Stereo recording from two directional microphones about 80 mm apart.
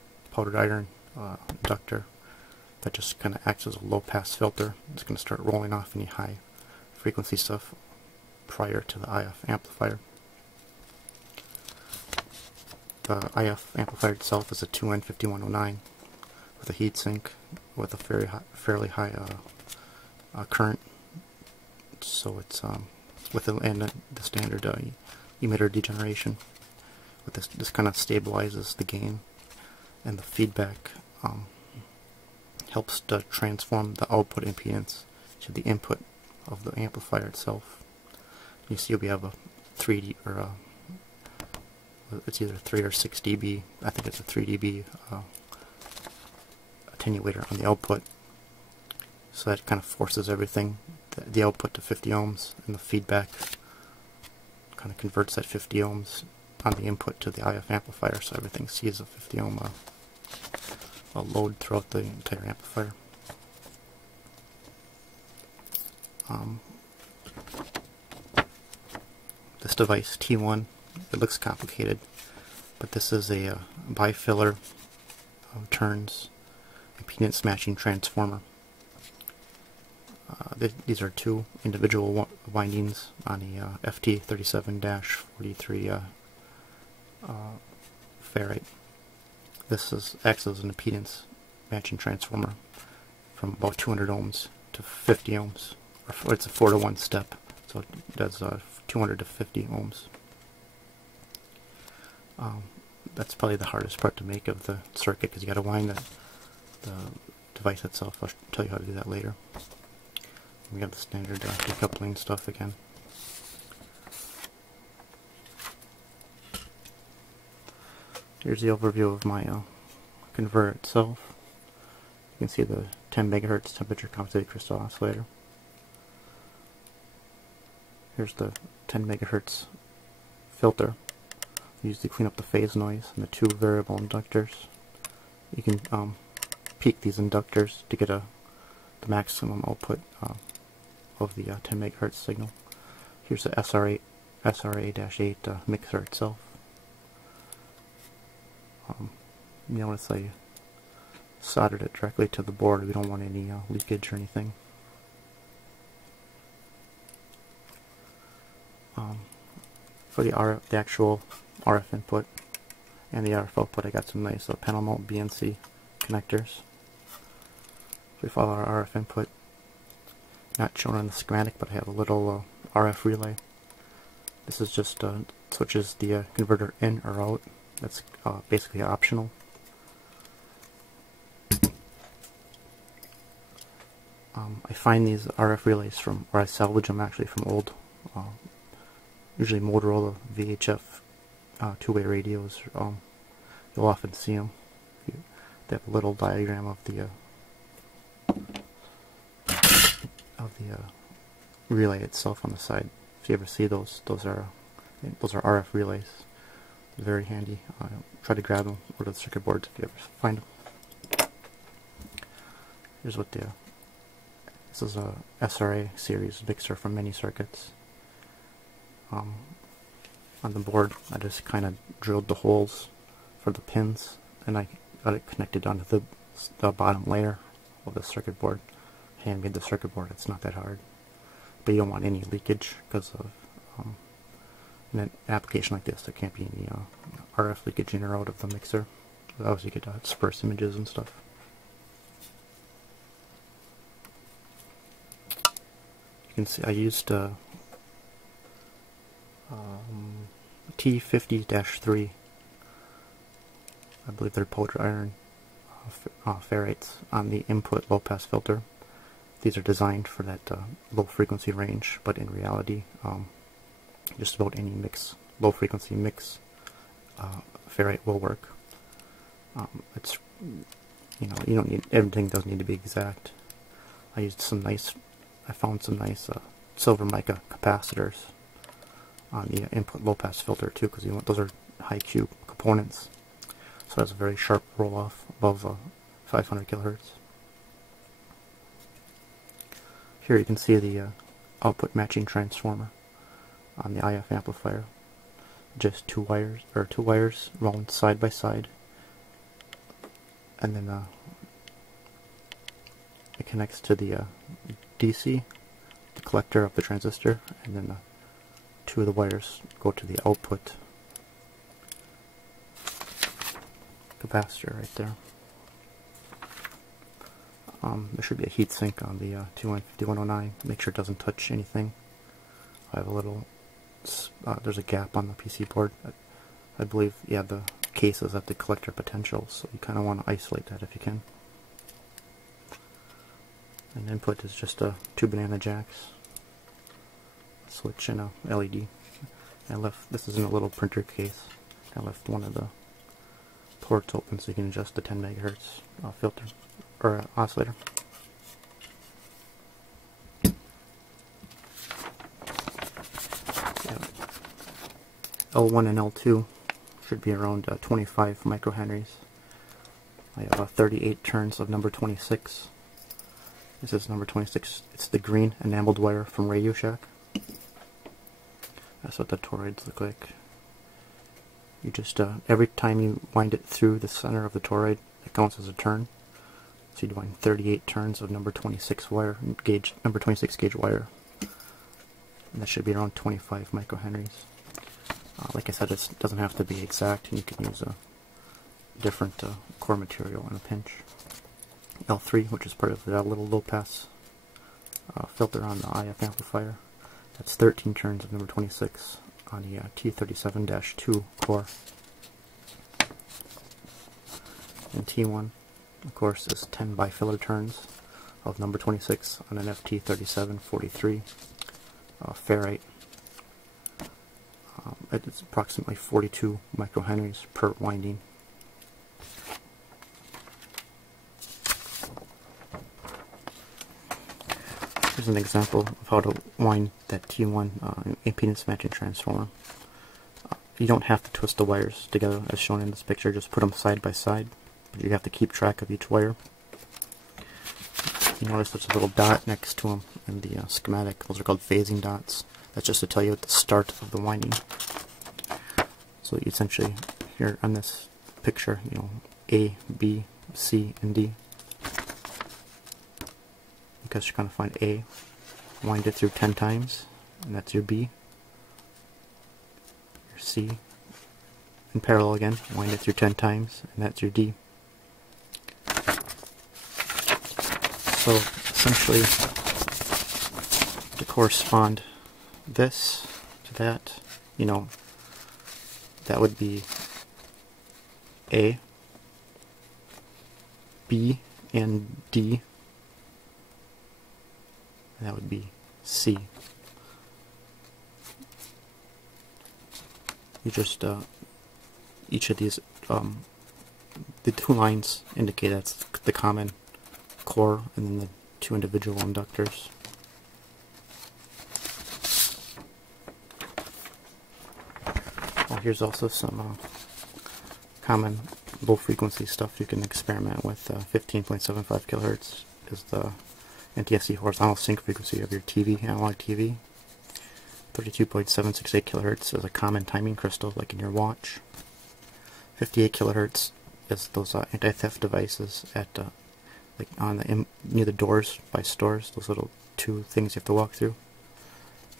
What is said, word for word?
powdered iron uh, inductor that just kind of acts as a low-pass filter. It's going to start rolling off any high frequency stuff prior to the I F amplifier. The I F amplifier itself is a two N fifty-one oh nine with a heatsink with a very high, fairly high uh, uh, current. So it's um, within the, the standard uh, emitter degeneration. With this, this kind of stabilizes the gain, and the feedback um, helps to transform the output impedance to the input of the amplifier itself. You see we have a three D or a, it's either three or six D B. I think it's a three D B uh, attenuator on the output, so that kind of forces everything, the, the output to fifty ohms, and the feedback kind of converts that fifty ohms on the input to the I F amplifier, so everything sees a fifty ohm uh, a load throughout the entire amplifier. Um, this device, T one, it looks complicated, but this is a, a bifiller uh, turns impedance matching transformer. Uh, th these are two individual windings on a uh, F T thirty-seven dash forty-three uh, uh, ferrite. This is, acts as an impedance matching transformer from about two hundred ohms to fifty ohms. Or it's a four to one step, so it does uh, two hundred to fifty ohms. Um, that's probably the hardest part to make of the circuit, because you got to wind the, the device itself. I'll tell you how to do that later. We have the standard uh, decoupling stuff again. Here's the overview of my uh, converter itself. You can see the ten megahertz temperature compensated crystal oscillator. Here's the ten megahertz filter used to clean up the phase noise, and the two variable inductors. You can um, peak these inductors to get a the maximum output uh, of the uh, ten megahertz signal. Here's the S R A S R A eight uh, mixer itself. Um, you notice I soldered it directly to the board. We don't want any uh, leakage or anything. Um, for the, R the actual R F input and the R F output, I got some nice uh, panel mount B N C connectors. We follow our R F input, not shown on the schematic, but I have a little uh, R F relay. This is just uh, switches the uh, converter in or out. That's uh, basically optional. Um, I find these R F relays from, or I salvage them actually from old, uh, usually Motorola V H F uh, two-way radios. Um, you'll often see them. They have a little diagram of the uh, of the uh, relay itself on the side. If you ever see those, those are those are R F relays. They're very handy. Uh, try to grab them out of the circuit boards if you ever find them. Here's what the uh, this is a S R A series mixer from Mini Circuits. Um, on the board, I just kind of drilled the holes for the pins, and I got it connected onto the, the bottom layer of the circuit board. Hand made the circuit board. It's not that hard, but you don't want any leakage because of um, in an application like this. There can't be any uh, R F leakage in or out of the mixer. Otherwise, you get uh, dispersed images and stuff. You can see I used uh, um, T fifty dash three. I believe they're powdered iron uh, uh, ferrites on the input low-pass filter. These are designed for that uh, low frequency range, but in reality, um, just about any mix, low frequency mix uh, ferrite will work. Um, it's you know you don't need everything doesn't need to be exact. I used some nice, I found some nice uh, silver mica capacitors on the input low-pass filter too, because you know, those are high Q components. So that's a very sharp roll-off above uh, five hundred kilohertz. Here you can see the uh, output matching transformer on the I F amplifier. Just two wires, or two wires wound side by side, and then uh, it connects to the uh, D C, the collector of the transistor, and then uh, two of the wires go to the output capacitor right there. Um, there should be a heat sink on the uh, T one fifty-one oh nine. Make sure it doesn't touch anything. I have a little, uh, there's a gap on the P C board. I, I believe, yeah, the case is at the collector potential, so you kind of want to isolate that if you can. And input is just uh, two banana jacks, a switch, and a L E D. I left, this is in a little printer case. I left one of the ports open so you can adjust the ten megahertz uh, filter or uh, oscillator. Yeah. L one and L two should be around uh, twenty-five microhenries. I have uh, thirty-eight turns of number twenty-six. This is number twenty-six. It's the green enameled wire from Radio Shack. That's what the toroids look like. You just, uh, every time you wind it through the center of the toroid, it counts as a turn. So you'd wind thirty-eight turns of number twenty-six wire, gauge, number twenty-six gauge wire. And that should be around twenty-five microhenries. Uh, like I said, it doesn't have to be exact, and you can use a different uh, core material in a pinch. L three, which is part of that little low-pass uh, filter on the I F amplifier. That's thirteen turns of number twenty-six on the uh, T thirty-seven dash two core. And T one, of course, is ten bifilar turns of number twenty-six on an F T thirty-seven forty-three uh, ferrite. Um, it's approximately forty-two microhenries per winding. Here's an example of how to wind that T one uh, impedance matching transformer. Uh, you don't have to twist the wires together as shown in this picture, just put them side by side, but you have to keep track of each wire. You notice there's a little dot next to them in the uh, schematic. Those are called phasing dots. That's just to tell you at the start of the winding. So you essentially, here on this picture, you know, A, B, C, and D. Because you're going to find A, wind it through ten times, and that's your B. Your C, in parallel again, wind it through ten times, and that's your D. So essentially, to correspond this to that, you know, that would be A, B, and D. And that would be C. You just, uh, each of these, um, the two lines indicate that's the common core, and then the two individual inductors. Well, here's also some uh, common low frequency stuff you can experiment with. uh, fifteen point seven five kilohertz is the N T S C horizontal sync frequency of your T V, analog T V. thirty-two point seven six eight kilohertz is a common timing crystal like in your watch. fifty-eight kilohertz is those uh, anti-theft devices at uh, like on the in, near the doors by stores, those little two things you have to walk through.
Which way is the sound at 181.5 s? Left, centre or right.
Centre.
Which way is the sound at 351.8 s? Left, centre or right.
Centre.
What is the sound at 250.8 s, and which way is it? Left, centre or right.
Speech, right.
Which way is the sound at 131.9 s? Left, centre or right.
Right.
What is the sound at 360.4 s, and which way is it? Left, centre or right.
Speech, right.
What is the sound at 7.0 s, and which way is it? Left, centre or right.
Speech, right.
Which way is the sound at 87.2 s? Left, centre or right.
Right.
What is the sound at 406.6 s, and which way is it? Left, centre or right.
Speech, right.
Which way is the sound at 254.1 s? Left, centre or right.
Right.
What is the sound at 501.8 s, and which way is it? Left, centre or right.
Rub, centre.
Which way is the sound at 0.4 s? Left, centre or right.
Right.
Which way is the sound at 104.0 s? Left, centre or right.
Right.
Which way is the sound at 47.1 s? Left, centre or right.
Right.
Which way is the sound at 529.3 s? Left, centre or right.
Right.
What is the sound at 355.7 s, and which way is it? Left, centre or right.
Speech, right.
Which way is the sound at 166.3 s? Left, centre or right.
Right.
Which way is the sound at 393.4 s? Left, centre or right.
Right.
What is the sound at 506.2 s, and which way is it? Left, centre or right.
Speech, right.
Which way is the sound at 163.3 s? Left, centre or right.
Right.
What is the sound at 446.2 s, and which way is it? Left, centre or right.
Speech, right.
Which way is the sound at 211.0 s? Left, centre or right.
Centre.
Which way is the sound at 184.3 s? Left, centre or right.
Right.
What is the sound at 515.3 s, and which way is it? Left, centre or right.
Speech, centre.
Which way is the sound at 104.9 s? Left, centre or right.
Right.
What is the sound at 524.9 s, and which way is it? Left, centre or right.
Speech, right.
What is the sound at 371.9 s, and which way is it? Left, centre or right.
Speech, right.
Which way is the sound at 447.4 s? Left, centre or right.
Right.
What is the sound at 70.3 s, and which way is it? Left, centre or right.
Speech, right.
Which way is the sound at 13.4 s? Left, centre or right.
Right.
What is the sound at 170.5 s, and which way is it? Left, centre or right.
Speech, right.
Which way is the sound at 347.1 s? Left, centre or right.
Right.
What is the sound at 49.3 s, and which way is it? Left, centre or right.
Speech, right.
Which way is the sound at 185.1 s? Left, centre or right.
Right.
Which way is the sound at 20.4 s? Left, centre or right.
Right.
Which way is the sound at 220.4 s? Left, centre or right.
Right.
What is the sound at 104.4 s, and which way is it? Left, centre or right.
Speech, right.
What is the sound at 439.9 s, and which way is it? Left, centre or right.
Speech, right.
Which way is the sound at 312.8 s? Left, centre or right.
Centre.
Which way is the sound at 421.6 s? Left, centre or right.
Left.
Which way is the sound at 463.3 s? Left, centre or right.
Right.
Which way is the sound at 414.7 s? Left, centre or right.
Right.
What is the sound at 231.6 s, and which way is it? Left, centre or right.
Speech, right.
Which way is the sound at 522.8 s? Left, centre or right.
Right.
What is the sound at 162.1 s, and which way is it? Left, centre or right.
Speech, right.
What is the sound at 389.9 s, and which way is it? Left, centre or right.
Speech, right.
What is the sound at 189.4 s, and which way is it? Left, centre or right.
Speech, right.